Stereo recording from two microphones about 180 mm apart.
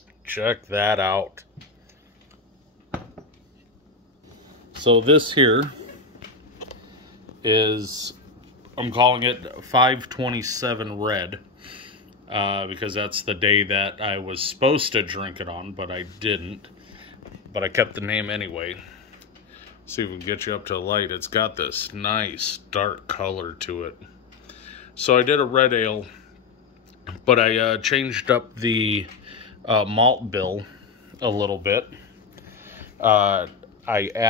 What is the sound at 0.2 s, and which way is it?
Speech, 10° right (ahead or behind).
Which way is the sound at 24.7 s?
40° left (ahead or behind).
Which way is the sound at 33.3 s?
10° right (ahead or behind).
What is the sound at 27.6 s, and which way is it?
Speech, centre (ahead or behind).